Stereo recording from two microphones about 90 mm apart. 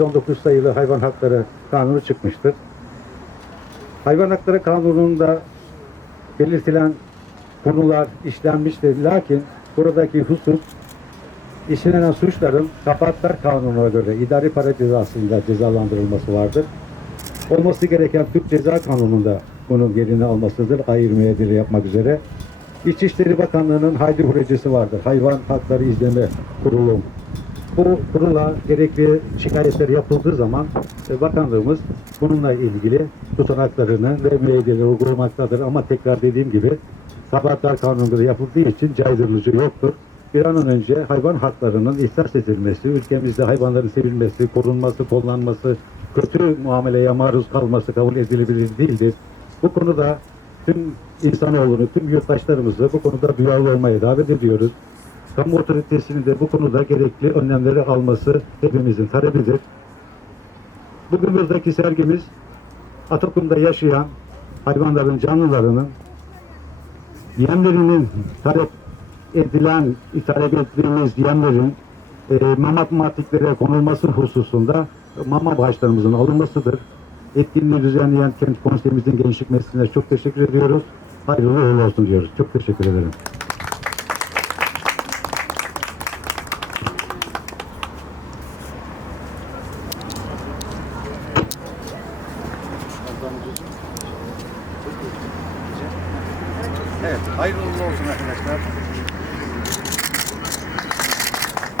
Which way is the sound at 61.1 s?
50° left (ahead or behind).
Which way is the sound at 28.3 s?
40° left (ahead or behind).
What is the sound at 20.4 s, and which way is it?
Speech, 40° left (ahead or behind).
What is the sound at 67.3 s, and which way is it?
A man's voice, 40° left (ahead or behind).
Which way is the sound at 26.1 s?
40° left (ahead or behind).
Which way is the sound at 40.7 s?
45° left (ahead or behind).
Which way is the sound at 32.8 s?
40° left (ahead or behind).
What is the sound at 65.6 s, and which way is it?
Speech, 65° left (ahead or behind).